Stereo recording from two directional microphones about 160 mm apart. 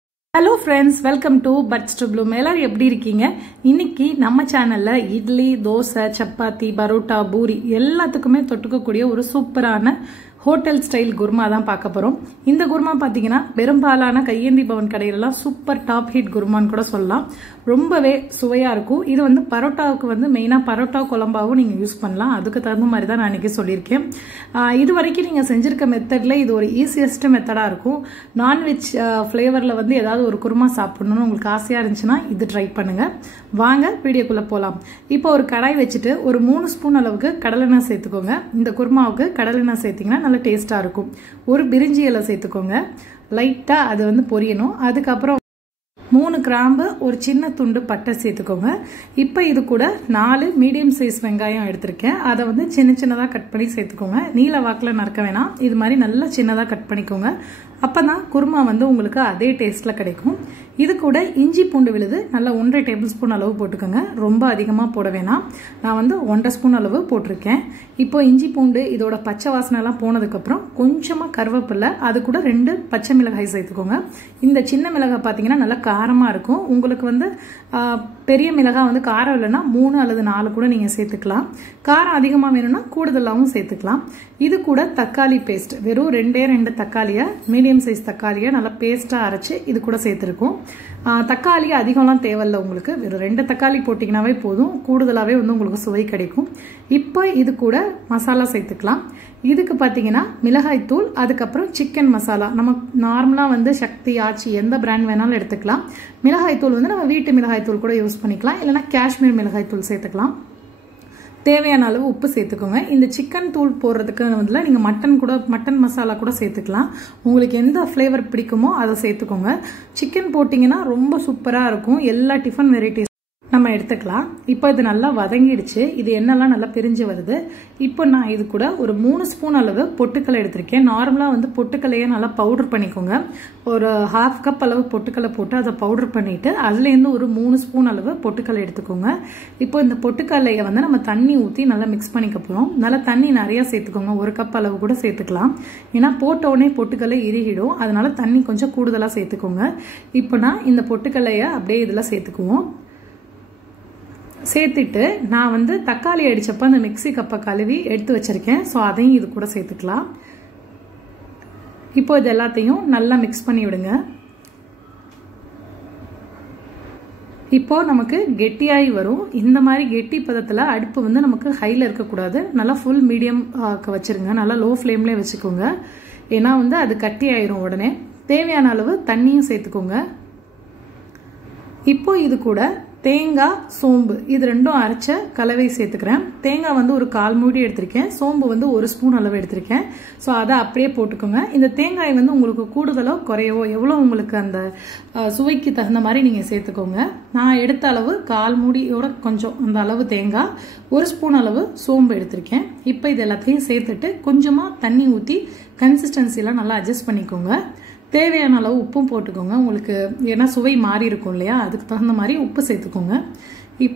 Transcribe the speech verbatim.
Hello friends, welcome to Buds to Bloom. எல்லாரும் எப்படி இருக்கீங்க? இன்னைக்கு நம்ம சேனல்ல இட்லி, தோசை, சப்பாத்தி, பரோட்டா, பூரி எல்லாத்துக்குமே தொட்டுக்கக்கூடிய ஒரு சூப்பரான ஹோட்டல் ஸ்டைல் குருமா தான் பார்க்க போறோம். இந்த குருமா பாத்தீங்கன்னா பெரும்பாலான கையேந்தி பவன் கடையிலலாம் சூப்பர் டாப் ஹிட் குருமான்னு கூட சொல்லலாம். ரொம்பவே சுவையா இருக்கும். இது வந்து பரோட்டாவுக்கு வந்து மெயினா பரோட்டா குழம்பாவும் நீங்க யூஸ் பண்ணலாம். அதுக்கு தகுந்த மாதிரி தான் நான் இன்னைக்கு சொல்லியிருக்கேன். இது வரைக்கும் நீங்க செஞ்சிருக்க மெத்தட்ல இது ஒரு ஈஸியஸ்ட் மெத்தடா இருக்கும். நான்வெஜ் ஃபிளேவர்ல வந்து ஏதாவது ஒரு குருமா சாப்பிடணும்னு உங்களுக்கு ஆசையா இருந்துச்சுன்னா இது ட்ரை பண்ணுங்க. வாங்க வீடியோக்குள்ள போலாம். இப்போ ஒரு கடாய் வச்சுட்டு ஒரு மூணு ஸ்பூன் அளவுக்கு கடலெண்ணெய் சேர்த்துக்கோங்க. இந்த குருமாவுக்கு கடலெண்ணெய் சேர்த்தீங்கன்னா நல்ல டேஸ்டா இருக்கும். ஒரு பிரிஞ்சி இலை சேர்த்துக்கோங்க. லைட்டா அது வந்து பொரியணும். அதுக்கப்புறம் மூணு கிராம்பு, ஒரு சின்ன துண்டு பட்டை சேர்த்துக்கோங்க. இப்போ இது கூட நாலு மீடியம் சைஸ் வெங்காயம் எடுத்திருக்கேன். அதை வந்து சின்ன சின்னதாக கட் பண்ணி சேர்த்துக்கோங்க. நீல வாக்கில் நறுக்க வேணாம், இது மாதிரி நல்லா சின்னதாக கட் பண்ணிக்கோங்க. அப்போதான் குருமா வந்து உங்களுக்கு அதே டேஸ்ட்ல கிடைக்கும். இது கூட இஞ்சி பூண்டு விழுது நல்லா ஒன்றரை டேபிள் ஸ்பூன் அளவு போட்டுக்கோங்க. ரொம்ப அதிகமாக போட வேணாம். நான் வந்து ஒன்றரை ஸ்பூன் அளவு போட்டிருக்கேன். இப்போ இஞ்சி பூண்டு இதோட பச்சை வாசனை எல்லாம் போனதுக்கப்புறம் கொஞ்சமாக கருவேப்பிலை, அது கூட ரெண்டு பச்சை மிளகாய் சேர்த்துக்கோங்க. இந்த சின்ன மிளகாய் பார்த்தீங்கன்னா நல்லா காரமாக இருக்கும். உங்களுக்கு வந்து பெரிய மிளகாய் வந்து காரம் இல்லைன்னா மூணு அல்லது நாலு கூட நீங்கள் சேர்த்துக்கலாம். காரம் அதிகமாக வேணும்னா கூடுதலாகவும் சேர்த்துக்கலாம். இது கூட தக்காளி பேஸ்ட், வெறும் ரெண்டே ரெண்டு தக்காளியை மீடியம் சைஸ் தக்காளியை நல்லா பேஸ்ட்டாக அரைச்சி இது கூட சேர்த்துருக்கோம். தக்காளி அதிகம்லாம் தேவையில்லை, உங்களுக்கு வெறும் ரெண்டு தக்காளி போட்டிங்கனாவே போதும். கூடுதலாகவே வந்து உங்களுக்கு சுவை கிடைக்கும். இப்போ இது கூட மசாலா சேர்த்துக்கலாம். இதுக்கு பார்த்தீங்கன்னா மிளகாய் தூள், அதுக்கப்புறம் சிக்கன் மசாலா. நம்ம நார்மலாக வந்து சக்தி, ஆச்சி எந்த பிராண்ட் வேணாலும் எடுத்துக்கலாம். மிளகாய் தூள் வந்து நம்ம வீட்டு மிளகாய் தூள் கூட யூஸ் பண்ணிக்கலாம், இல்லைன்னா காஷ்மீர் மிளகாய் தூள் சேர்த்துக்கலாம். தேவையான அளவு உப்பு சேர்த்துக்கோங்க. இந்த சிக்கன் தூள் போடுறதுக்கு வந்து நீங்கள் மட்டன் கூட மட்டன் மசாலா கூட சேர்த்துக்கலாம். உங்களுக்கு எந்த ஃப்ளேவர் பிடிக்குமோ அதை சேர்த்துக்கோங்க. சிக்கன் போட்டிங்கன்னா ரொம்ப சூப்பராக இருக்கும். எல்லா டிஃபன் வெரைட்டிஸ் நம்ம எடுத்துக்கலாம். இப்போ இது நல்லா வதங்கிடுச்சு. இது என்னெல்லாம் நல்லா பிரிஞ்சு வருது. இப்போ நான் இது கூட ஒரு மூணு ஸ்பூன் அளவு பொட்டுக்கலை எடுத்திருக்கேன். நார்மலாக வந்து பொட்டுக்கலையை நல்லா பவுடர் பண்ணிக்கோங்க. ஒரு ஹாஃப் கப் அளவு பொட்டுக்கலை போட்டு அதை பவுடர் பண்ணிட்டு அதுலேருந்து ஒரு மூணு ஸ்பூன் அளவு பொட்டுக்கலை எடுத்துக்கோங்க. இப்போ இந்த பொட்டுக்கல்லையை வந்து நம்ம தண்ணி ஊற்றி நல்லா மிக்ஸ் பண்ணிக்க போகிறோம். நல்லா தண்ணி நிறையா சேர்த்துக்கோங்க. ஒரு கப் அளவு கூட சேர்த்துக்கலாம். ஏன்னா போட்ட உடனே பொட்டுக்கல்லை இறுகிடும், அதனால தண்ணி கொஞ்சம் கூடுதலாக சேர்த்துக்கோங்க. இப்போ நான் இந்த பொட்டுக்கல்லையை அப்படியே இதில் சேர்த்துக்குவோம். சேர்த்துட்டு நான் வந்து தக்காளி அடிச்சப்ப அந்த மிக்சி கப்பை கழுவி எடுத்து வச்சிருக்கேன். ஸோ அதையும் இது கூட சேர்த்துக்கலாம். இப்போ இது எல்லாத்தையும் நல்லா மிக்ஸ் பண்ணி விடுங்க. இப்போ நமக்கு கெட்டியாகி வரும். இந்த மாதிரி கெட்டி பதத்தில் அடுப்பு வந்து நமக்கு ஹையில் இருக்கக்கூடாது. நல்லா ஃபுல் மீடியம் வச்சிருங்க. நல்லா லோ ஃப்ளேம்லேயே வச்சுக்கோங்க. ஏன்னா வந்து அது கட்டி ஆயிரும் உடனே. தேவையான அளவு தண்ணியும் சேர்த்துக்கோங்க. இப்போ இது கூட தேங்காய், சோம்பு இது ரெண்டும் அரைச்ச கலவை சேர்த்துக்கிறேன். தேங்காய் வந்து ஒரு கால் மூடி எடுத்திருக்கேன். சோம்பு வந்து ஒரு ஸ்பூன் அளவு எடுத்திருக்கேன். ஸோ அதை அப்படியே போட்டுக்கோங்க. இந்த தேங்காய் வந்து உங்களுக்கு கூடுதலோ குறையவோ எவ்வளோ உங்களுக்கு அந்த சுவைக்கு தகுந்த மாதிரி நீங்கள் சேர்த்துக்கோங்க. நான் எடுத்த அளவு கால் மூடியோட கொஞ்சம் அந்த அளவு தேங்காய், ஒரு ஸ்பூன் அளவு சோம்பு எடுத்திருக்கேன். இப்போ இது எல்லாத்தையும் சேர்த்துட்டு கொஞ்சமாக தண்ணி ஊற்றி கன்சிஸ்டன்சிலாம் நல்லா அட்ஜஸ்ட் பண்ணிக்கோங்க. தேவையான அளவு உப்பும் போட்டுக்கோங்க. உங்களுக்கு ஏன்னா சுவை மாறி இருக்கும் இல்லையா, அதுக்கு தகுந்த மாதிரி உப்பு சேர்த்துக்கோங்க.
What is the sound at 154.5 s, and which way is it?
A woman's voice, 15° right (ahead or behind).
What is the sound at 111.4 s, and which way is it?
A woman's voice, 20° right (ahead or behind).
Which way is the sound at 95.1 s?
15° right (ahead or behind).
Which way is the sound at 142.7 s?
15° right (ahead or behind).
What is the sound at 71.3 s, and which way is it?
A woman's voice, 15° right (ahead or behind).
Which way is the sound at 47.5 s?
15° right (ahead or behind).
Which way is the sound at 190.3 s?
15° right (ahead or behind).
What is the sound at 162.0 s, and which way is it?
A woman's voice, 15° right (ahead or behind).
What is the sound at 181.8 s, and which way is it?
A woman's voice, 20° right (ahead or behind).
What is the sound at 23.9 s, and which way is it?
A woman's voice, 10° right (ahead or behind).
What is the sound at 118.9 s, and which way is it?
A woman's voice, 20° right (ahead or behind).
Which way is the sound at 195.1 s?
35° right (ahead or behind).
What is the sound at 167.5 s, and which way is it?
A woman's voice, 20° right (ahead or behind).